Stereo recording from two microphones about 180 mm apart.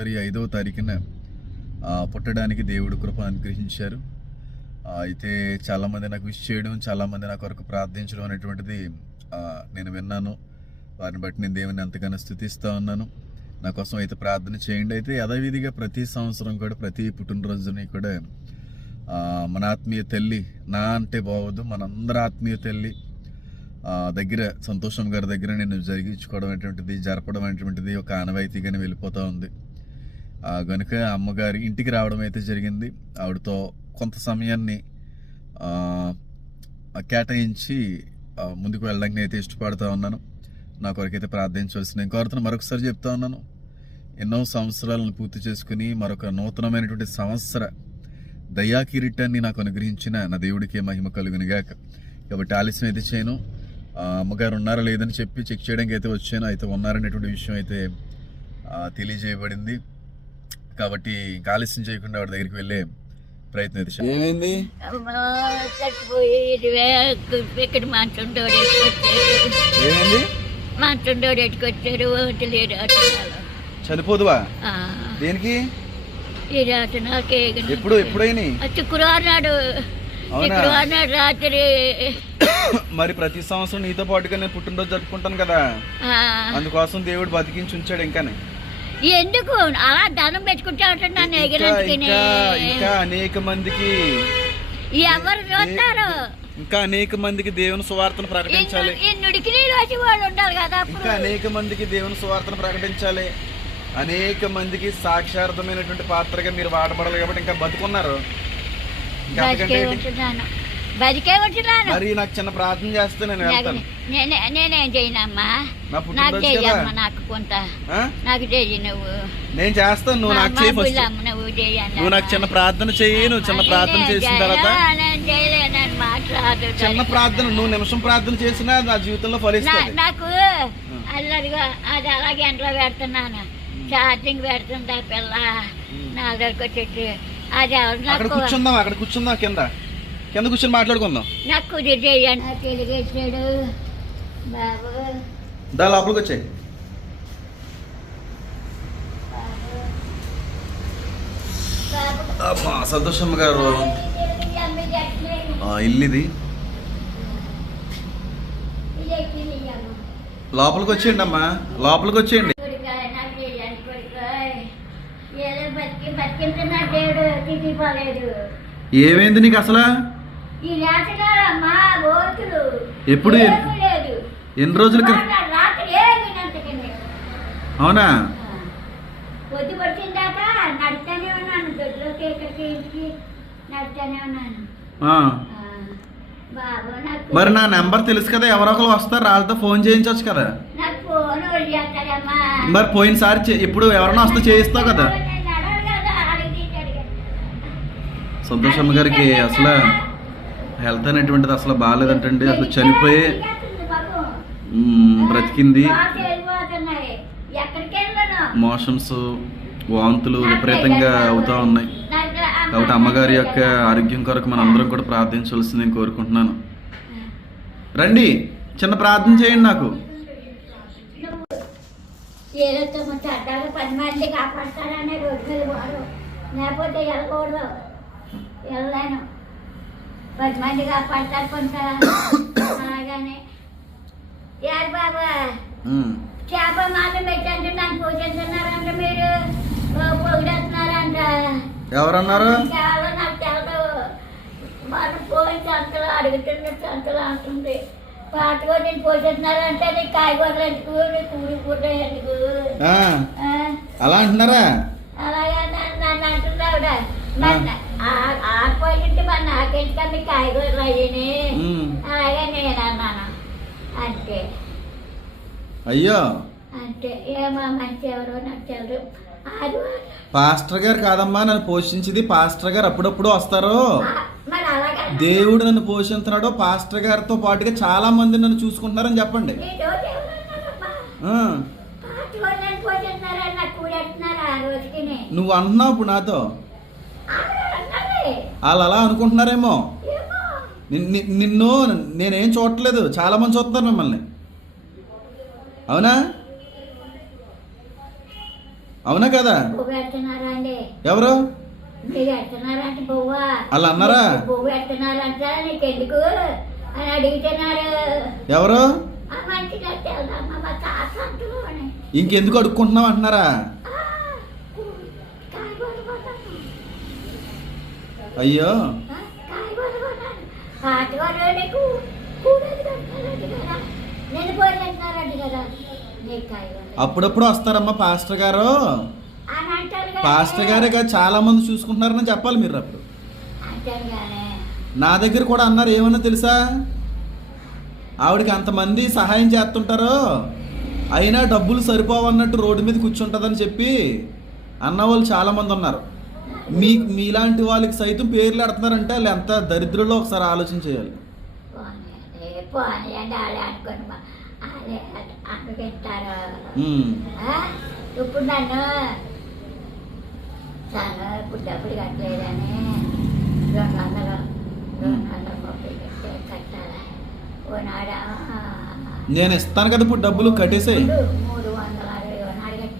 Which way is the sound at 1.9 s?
20° right (ahead or behind).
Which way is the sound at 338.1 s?
35° right (ahead or behind).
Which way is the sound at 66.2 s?
35° right (ahead or behind).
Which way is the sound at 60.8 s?
10° right (ahead or behind).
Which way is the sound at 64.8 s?
15° right (ahead or behind).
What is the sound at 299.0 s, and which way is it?
A man's voice, 35° right (ahead or behind).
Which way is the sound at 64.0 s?
30° left (ahead or behind).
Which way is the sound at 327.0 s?
35° right (ahead or behind).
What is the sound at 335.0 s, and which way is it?
A man's voice, 35° right (ahead or behind).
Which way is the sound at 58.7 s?
10° right (ahead or behind).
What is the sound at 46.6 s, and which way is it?
Speech, 15° right (ahead or behind).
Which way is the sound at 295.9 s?
35° right (ahead or behind).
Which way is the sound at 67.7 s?
20° right (ahead or behind).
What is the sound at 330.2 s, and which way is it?
A man's voice, 35° right (ahead or behind).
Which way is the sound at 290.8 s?
40° right (ahead or behind).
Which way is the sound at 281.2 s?
35° right (ahead or behind).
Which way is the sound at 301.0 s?
35° right (ahead or behind).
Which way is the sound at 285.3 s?
40° right (ahead or behind).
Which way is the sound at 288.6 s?
35° right (ahead or behind).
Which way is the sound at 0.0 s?
15° right (ahead or behind).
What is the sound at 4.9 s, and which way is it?
Speech, 15° right (ahead or behind).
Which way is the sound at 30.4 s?
15° right (ahead or behind).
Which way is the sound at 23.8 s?
20° right (ahead or behind).